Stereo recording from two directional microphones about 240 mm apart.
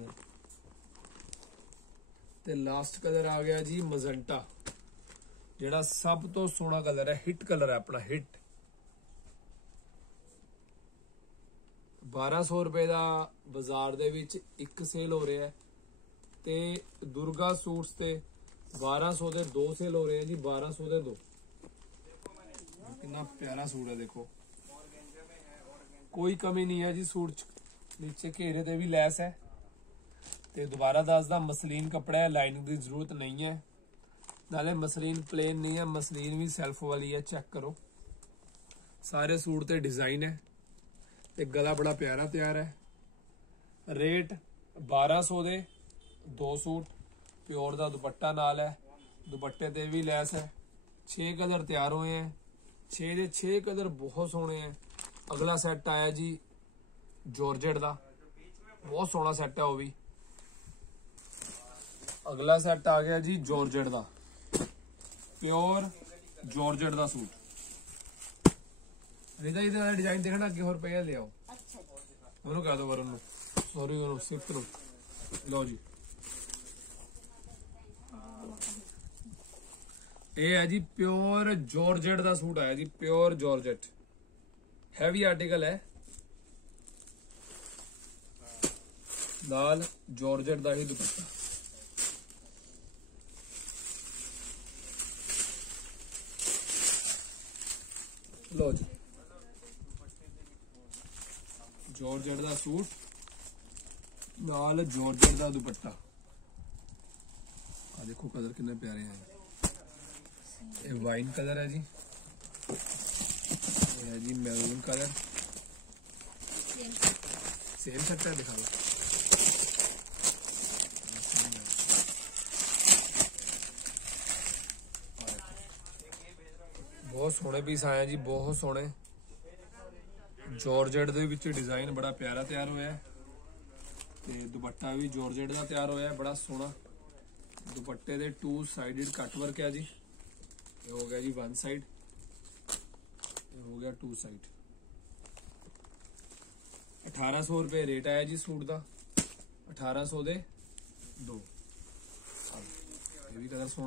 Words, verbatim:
ਤੇ last colour ਆ ਗਿਆ ਜੀ ਮਜੈਂਟਾ, ਜਿਹੜਾ ਸਭ ਤੋਂ ਸੋਹਣਾ ਕਲਰ ਹੈ, ਹਿੱਟ ਕਲਰ ਹੈ ਆਪਣਾ, ਹਿੱਟ। ਬਾਰਾਂ सौ रुपए ਦਾ ਬਾਜ਼ਾਰ ਦੇ ਵਿੱਚ ਇੱਕ ਸੇਲ ਹੋ ਰਿਹਾ ਹੈ ਤੇ ਦੁਰਗਾ ਸੂਟਸ ਤੇ बारह सौ ਦੇ ਦੋ ਸੇਲ ਹੋ ਰਹੇ ਹੈ ਜੀ, बारह सौ ਦੇ ਦੋ। कितना प्यारा सूट है, देखो कोई कमी नहीं है जी सूट च। नीचे घेरे ते भी लैस है ते दोबारा दसदा मसलीन कपड़ा है, लाइनिंग की जरूरत नहीं है, नाले मसलीन प्लेन नहीं है, मसलीन भी सैल्फ वाली है। चेक करो सारे सूट ते डिजाइन है ते गला बड़ा प्यारा तैयार है। रेट बारह सौ दे दो सूट, प्योर दा दुपट्टा नाल है, दुपट्टे ते भी लैस है। छे कलर तैयार हुए हैं, छे दे छे कलर बहुत सोहने हैं। अगला सैट आया जी जॉर्जेट दा, बहुत सोहना सैट है वो भी। अगला सैट आ गया जी जॉर्जेट दा, प्योर जॉर्जेट दा सूट। रिदा इधर डिजाइन देखना अगे होर पे ले आओ, ओनू कह दो वरुण नू, सॉरी ओनू सिफ्त नू। लो जी ये है जी प्योर जॉर्जेट दा सूट आया जी, प्योर जॉर्जेट, हैवी आर्टिकल है, लाल जॉर्जेट दा ही दुपट्टा। लो जी जॉर्जेट दा सूट नाल जॉर्जेट दा दुपट्टा। आ देखो कलर कितने प्यारे हैं। ये वाइन कलर है जी, ये है जी मैरून कलर, सेम सेट है, दिखा दो। बहुत सोहने पीस आए जी, बहुत सोहने। जॉर्जेट दे विच डिजाइन बड़ा प्यारा तैयार होया है ते दुपट्टा भी जॉर्जेट दा तैयार होया है, बड़ा सोहना। दुपट्टे दे टू साइडेड कट वर्क है जी, ये हो गया जी वन साइड, ये हो गया टू साइड। अठारह सौ रुपये रेट आया जी सूट का, अठारह सौ दे दो। ये भी कलर सोहना।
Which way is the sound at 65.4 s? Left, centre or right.
Right.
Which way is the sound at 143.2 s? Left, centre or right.
Left.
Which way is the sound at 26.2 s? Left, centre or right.
Right.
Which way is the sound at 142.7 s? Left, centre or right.
Left.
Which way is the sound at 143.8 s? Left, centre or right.
Right.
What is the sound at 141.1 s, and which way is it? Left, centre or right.
Speech, right.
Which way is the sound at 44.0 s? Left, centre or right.
Right.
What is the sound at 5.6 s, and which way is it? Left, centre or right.
Speech, right.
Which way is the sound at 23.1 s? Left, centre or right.
Right.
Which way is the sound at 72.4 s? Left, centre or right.
Right.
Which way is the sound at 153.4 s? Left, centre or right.
Centre.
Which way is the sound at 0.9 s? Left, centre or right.
Centre.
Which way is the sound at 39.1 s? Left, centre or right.
Right.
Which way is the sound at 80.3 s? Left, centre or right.
Right.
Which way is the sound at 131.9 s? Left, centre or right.
Right.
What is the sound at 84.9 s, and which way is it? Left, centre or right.
Speech, right.